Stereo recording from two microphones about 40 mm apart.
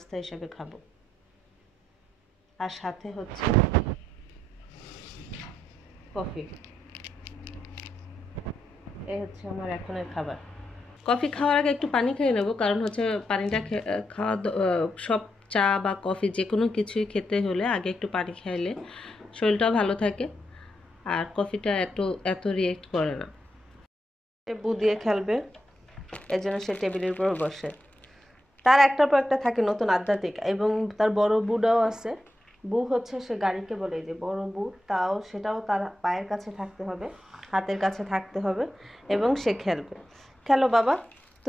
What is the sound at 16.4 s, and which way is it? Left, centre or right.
Speech, centre.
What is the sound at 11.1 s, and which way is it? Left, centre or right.
Speech, left.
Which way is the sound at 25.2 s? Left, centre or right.
Centre.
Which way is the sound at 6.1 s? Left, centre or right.
Centre.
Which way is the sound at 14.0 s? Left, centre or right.
Left.